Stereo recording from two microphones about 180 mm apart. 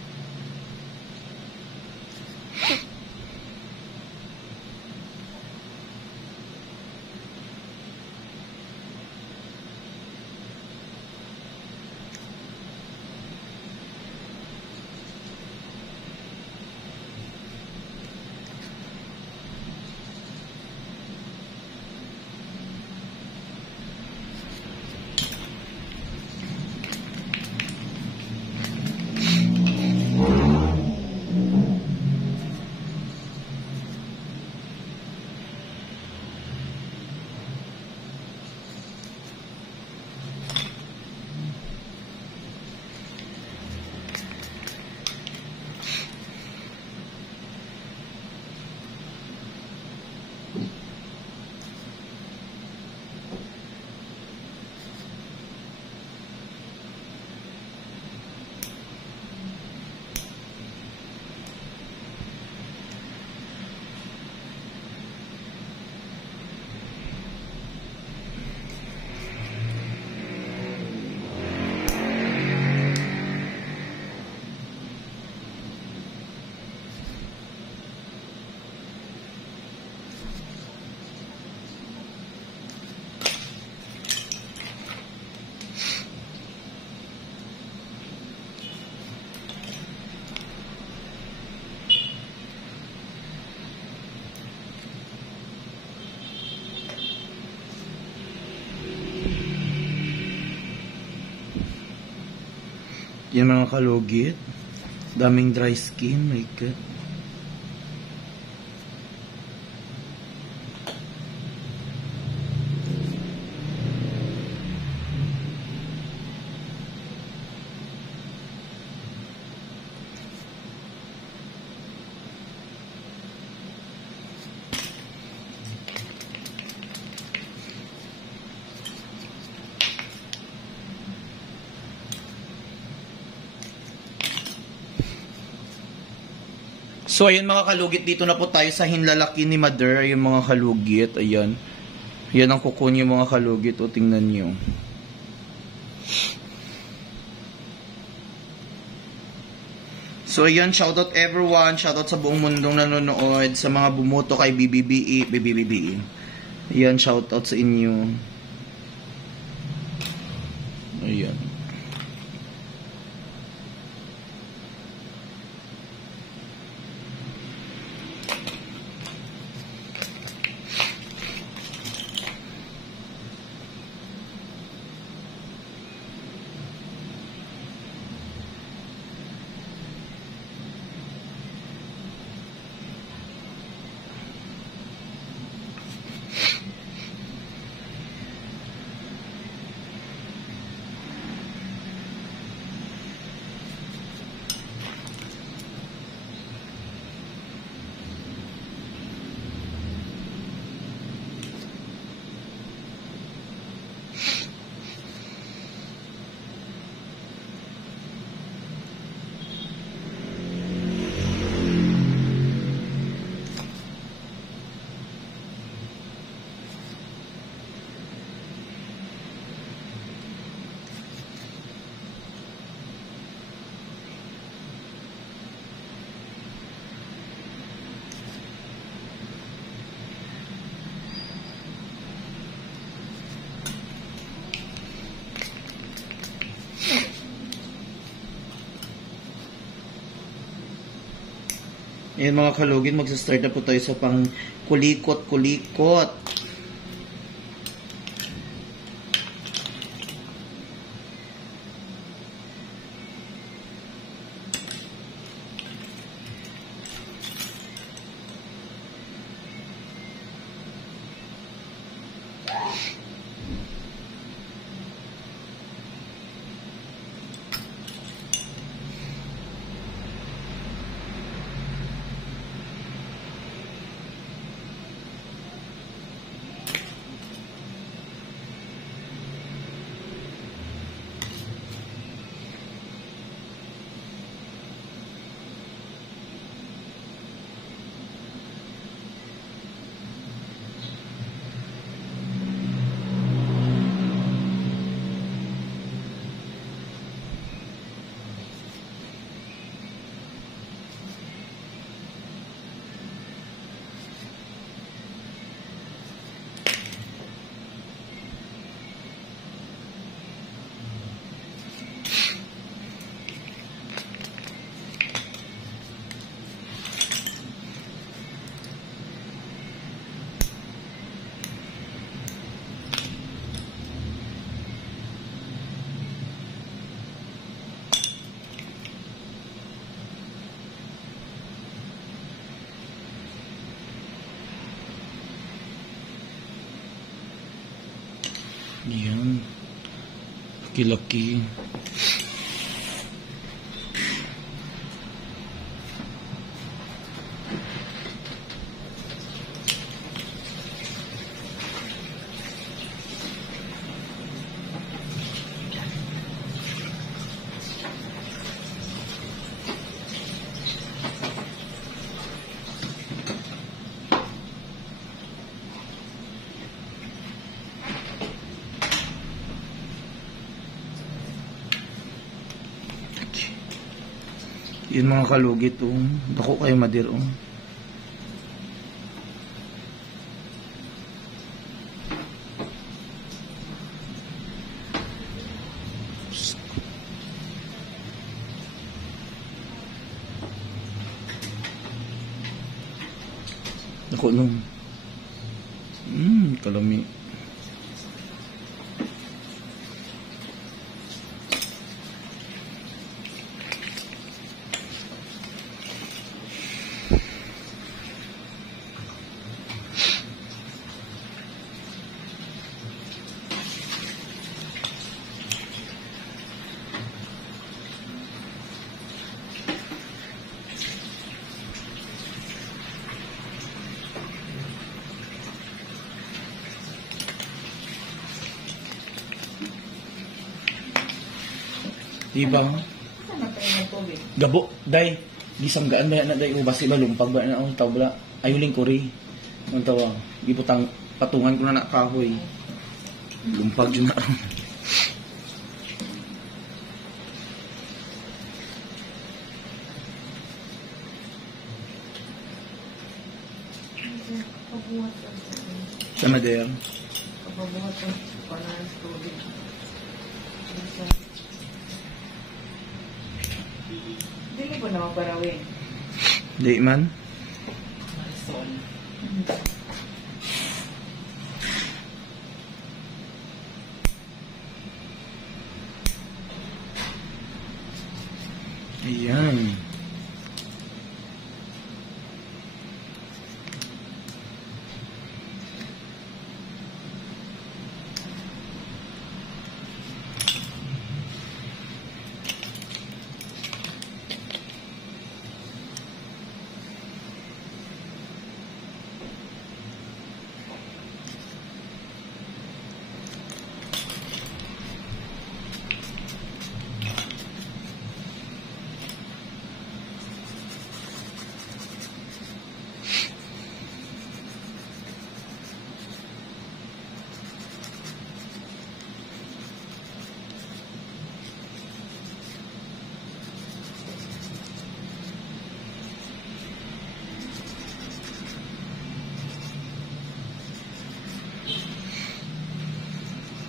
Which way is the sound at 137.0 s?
45° right (ahead or behind).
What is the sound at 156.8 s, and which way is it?
Speech, 60° right (ahead or behind).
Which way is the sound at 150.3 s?
70° right (ahead or behind).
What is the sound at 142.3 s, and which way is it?
Speech, 65° right (ahead or behind).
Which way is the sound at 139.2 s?
65° right (ahead or behind).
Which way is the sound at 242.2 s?
60° right (ahead or behind).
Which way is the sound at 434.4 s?
45° right (ahead or behind).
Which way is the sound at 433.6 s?
45° right (ahead or behind).